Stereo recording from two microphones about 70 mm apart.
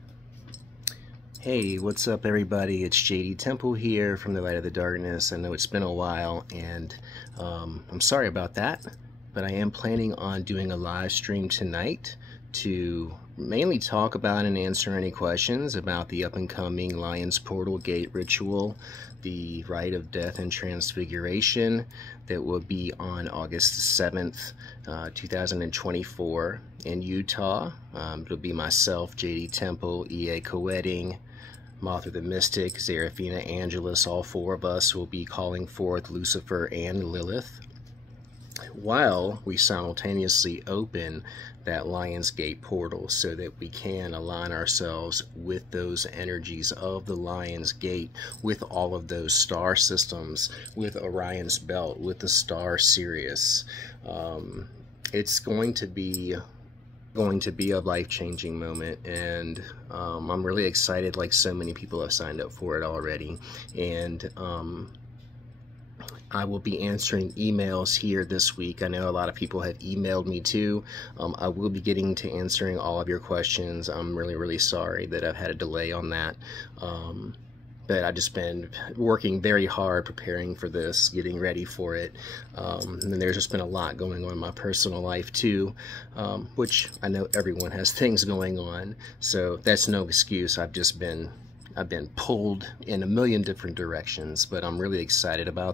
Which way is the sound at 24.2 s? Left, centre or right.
Right.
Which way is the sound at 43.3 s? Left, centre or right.
Right.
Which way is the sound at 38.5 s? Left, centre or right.
Right.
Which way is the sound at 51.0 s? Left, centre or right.
Right.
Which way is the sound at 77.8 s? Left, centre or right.
Right.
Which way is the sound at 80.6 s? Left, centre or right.
Right.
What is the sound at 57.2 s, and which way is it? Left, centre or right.
Speech, right.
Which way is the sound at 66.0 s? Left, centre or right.
Right.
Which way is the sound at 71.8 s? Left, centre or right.
Right.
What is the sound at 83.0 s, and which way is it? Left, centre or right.
Speech, right.